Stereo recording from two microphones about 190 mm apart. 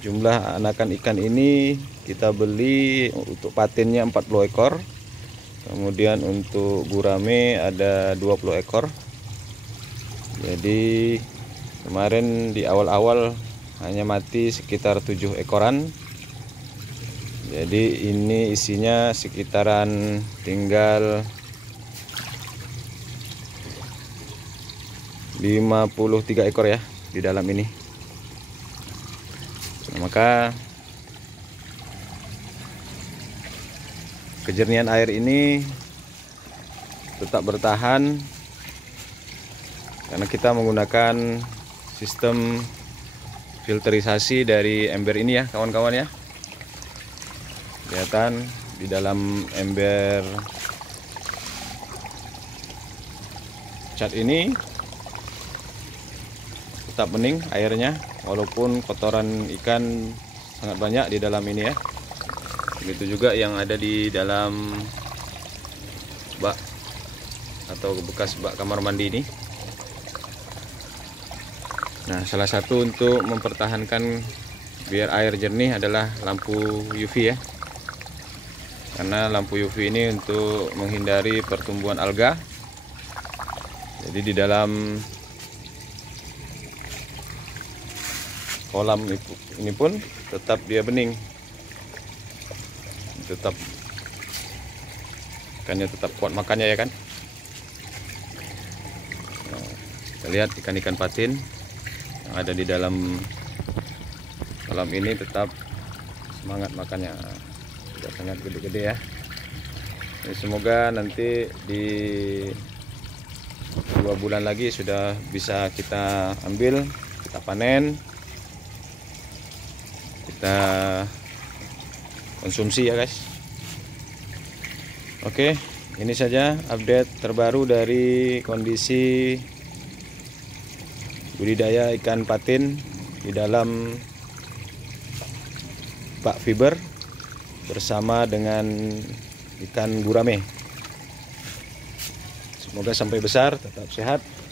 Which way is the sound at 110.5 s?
Centre (ahead or behind).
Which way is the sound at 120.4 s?
5° right (ahead or behind).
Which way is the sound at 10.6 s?
10° right (ahead or behind).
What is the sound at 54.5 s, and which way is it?
Pour, 35° left (ahead or behind).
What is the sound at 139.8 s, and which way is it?
Speech, 5° right (ahead or behind).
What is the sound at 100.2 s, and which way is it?
Speech, centre (ahead or behind).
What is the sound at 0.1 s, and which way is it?
Speech, 5° right (ahead or behind).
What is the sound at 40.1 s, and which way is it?
Speech, 10° left (ahead or behind).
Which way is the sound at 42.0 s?
5° left (ahead or behind).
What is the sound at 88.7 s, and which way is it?
Speech, centre (ahead or behind).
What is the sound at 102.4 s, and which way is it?
Speech, 5° right (ahead or behind).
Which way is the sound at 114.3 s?
5° right (ahead or behind).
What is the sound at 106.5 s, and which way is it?
Speech, 5° left (ahead or behind).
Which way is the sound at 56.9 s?
5° right (ahead or behind).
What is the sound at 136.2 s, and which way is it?
Speech, 5° right (ahead or behind).